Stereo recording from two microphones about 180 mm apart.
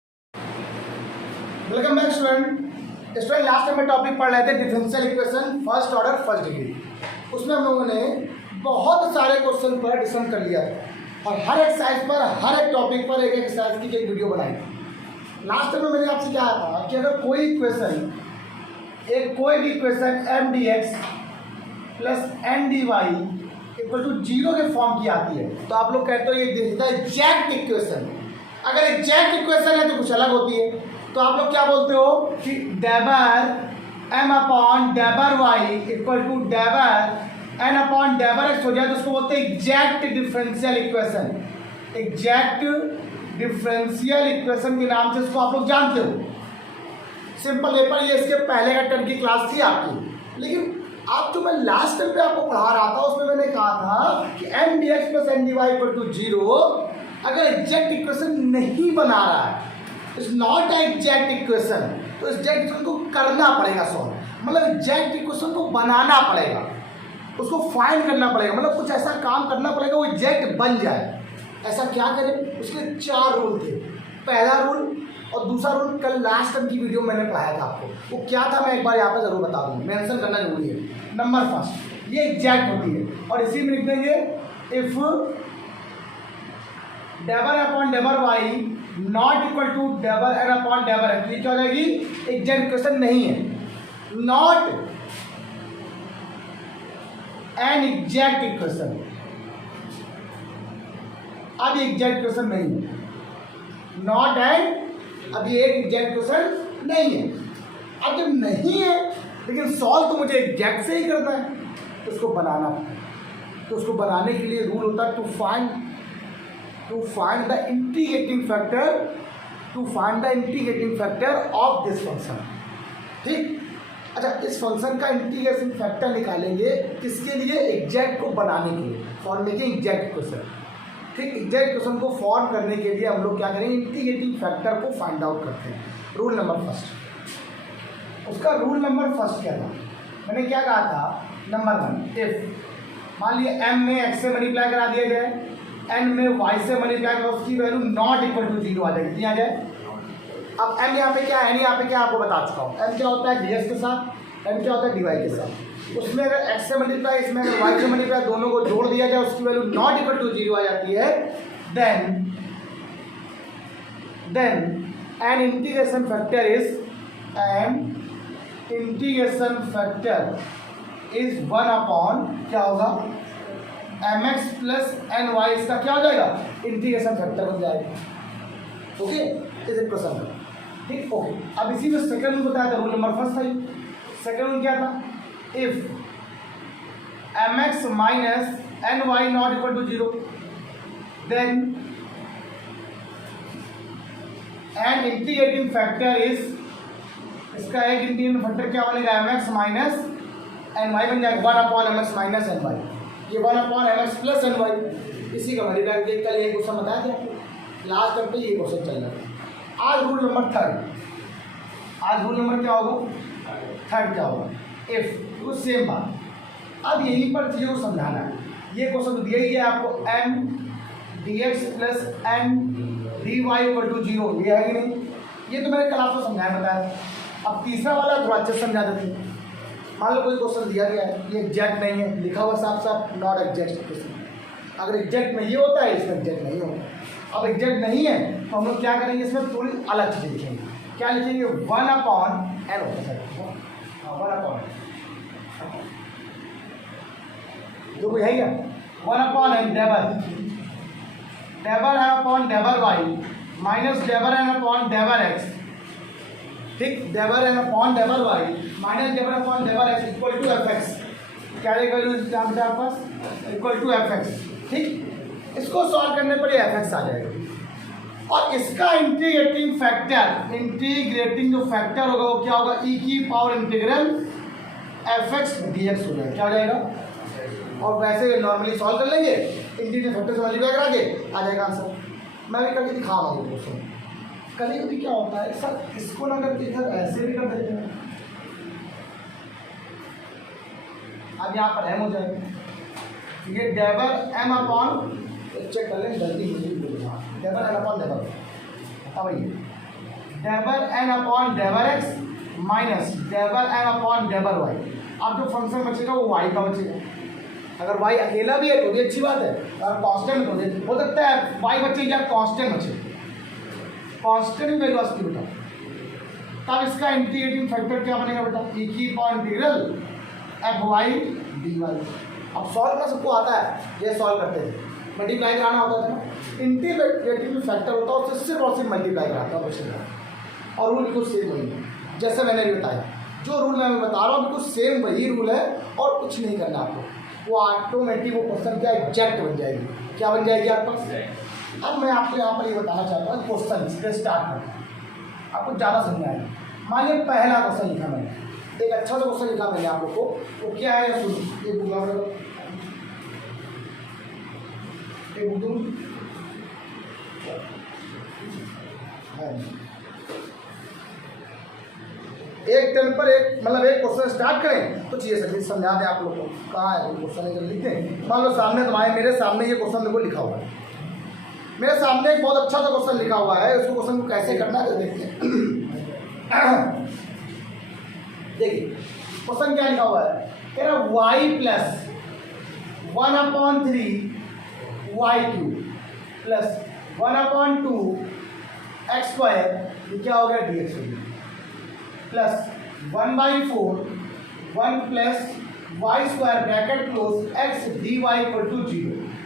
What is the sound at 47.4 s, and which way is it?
Speech, 25° right (ahead or behind).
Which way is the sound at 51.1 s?
15° right (ahead or behind).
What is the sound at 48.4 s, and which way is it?
A woman's voice, 10° right (ahead or behind).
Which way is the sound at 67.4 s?
20° right (ahead or behind).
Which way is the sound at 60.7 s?
25° right (ahead or behind).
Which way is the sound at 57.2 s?
25° right (ahead or behind).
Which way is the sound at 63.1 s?
20° right (ahead or behind).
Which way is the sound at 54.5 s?
10° right (ahead or behind).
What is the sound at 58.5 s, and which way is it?
A woman's voice, 15° right (ahead or behind).